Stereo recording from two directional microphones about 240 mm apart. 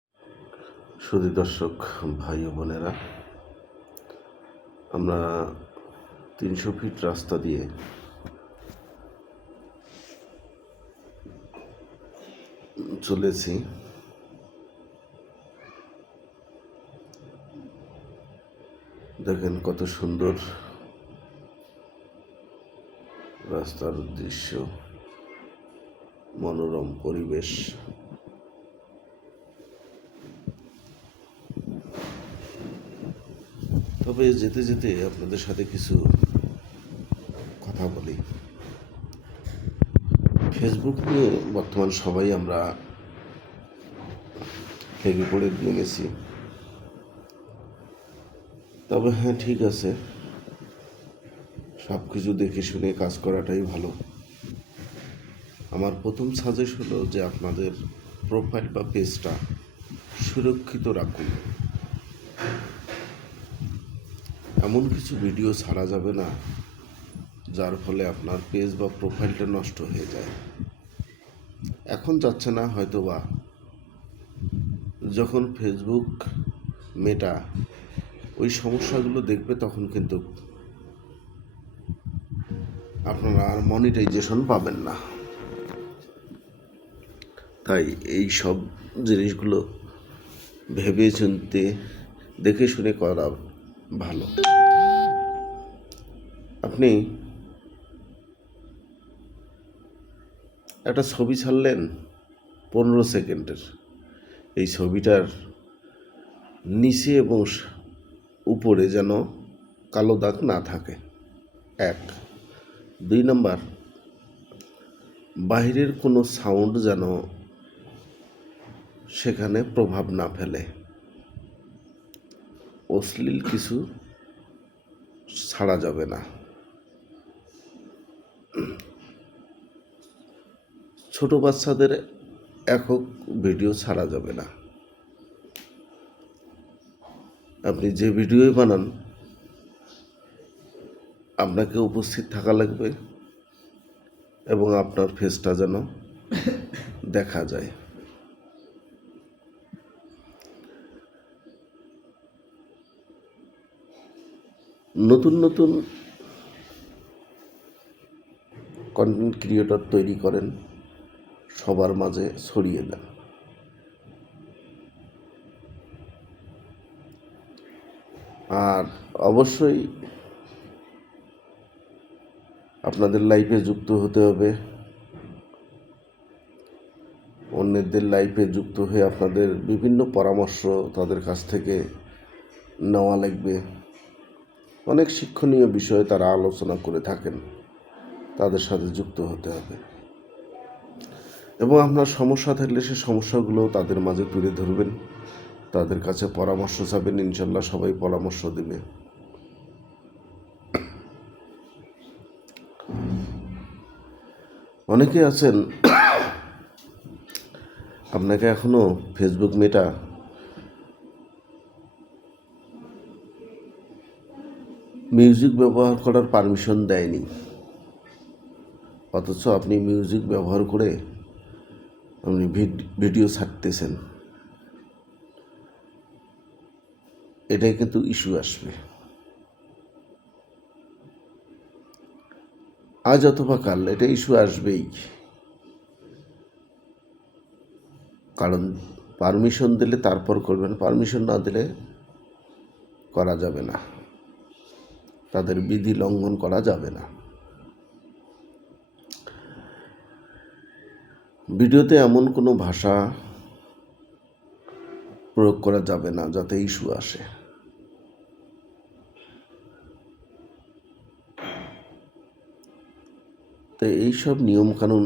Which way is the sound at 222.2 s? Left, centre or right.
Right.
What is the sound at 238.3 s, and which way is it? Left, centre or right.
A man's voice, centre.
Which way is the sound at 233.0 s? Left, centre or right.
Centre.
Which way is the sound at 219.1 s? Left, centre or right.
Centre.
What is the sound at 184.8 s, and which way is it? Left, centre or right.
A man's voice, right.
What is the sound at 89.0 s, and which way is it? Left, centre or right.
Speech, centre.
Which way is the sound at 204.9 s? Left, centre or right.
Centre.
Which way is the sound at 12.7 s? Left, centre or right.
Centre.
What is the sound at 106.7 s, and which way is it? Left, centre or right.
Speech, centre.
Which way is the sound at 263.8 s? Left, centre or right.
Centre.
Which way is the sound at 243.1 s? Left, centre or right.
Centre.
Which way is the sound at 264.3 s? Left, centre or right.
Centre.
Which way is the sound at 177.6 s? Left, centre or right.
Right.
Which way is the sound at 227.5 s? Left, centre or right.
Centre.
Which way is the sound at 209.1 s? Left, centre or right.
Centre.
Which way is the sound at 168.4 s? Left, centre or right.
Centre.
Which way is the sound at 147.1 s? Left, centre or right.
Centre.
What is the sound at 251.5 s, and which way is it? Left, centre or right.
Speech, centre.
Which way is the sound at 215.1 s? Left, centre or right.
Centre.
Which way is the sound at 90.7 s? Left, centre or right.
Centre.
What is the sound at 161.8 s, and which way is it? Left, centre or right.
Speech, right.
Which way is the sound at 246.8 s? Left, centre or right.
Right.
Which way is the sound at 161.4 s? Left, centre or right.
Right.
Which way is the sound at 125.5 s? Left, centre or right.
Centre.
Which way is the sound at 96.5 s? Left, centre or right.
Centre.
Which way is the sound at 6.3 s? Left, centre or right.
Right.